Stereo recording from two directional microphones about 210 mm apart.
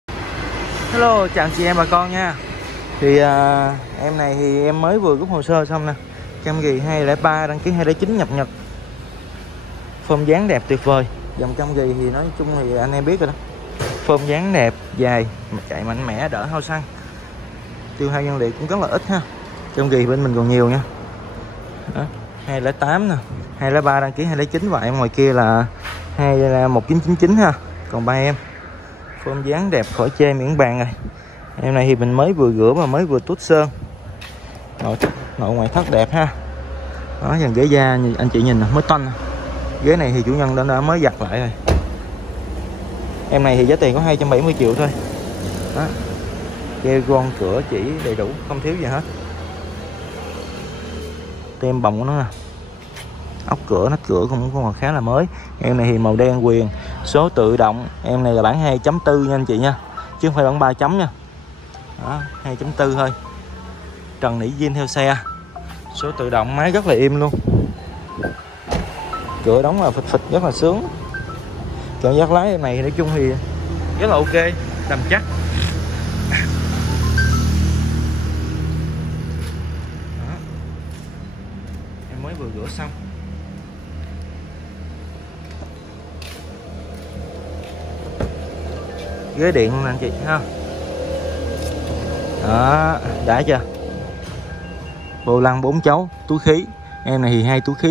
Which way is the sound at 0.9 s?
5° right (ahead or behind).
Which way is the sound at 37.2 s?
15° right (ahead or behind).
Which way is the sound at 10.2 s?
5° right (ahead or behind).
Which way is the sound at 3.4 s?
50° right (ahead or behind).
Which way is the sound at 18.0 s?
15° right (ahead or behind).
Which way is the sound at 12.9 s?
50° right (ahead or behind).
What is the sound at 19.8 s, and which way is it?
Speech, 15° right (ahead or behind).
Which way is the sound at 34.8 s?
Centre (ahead or behind).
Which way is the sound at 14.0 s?
5° right (ahead or behind).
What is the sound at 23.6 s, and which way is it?
Speech, 10° right (ahead or behind).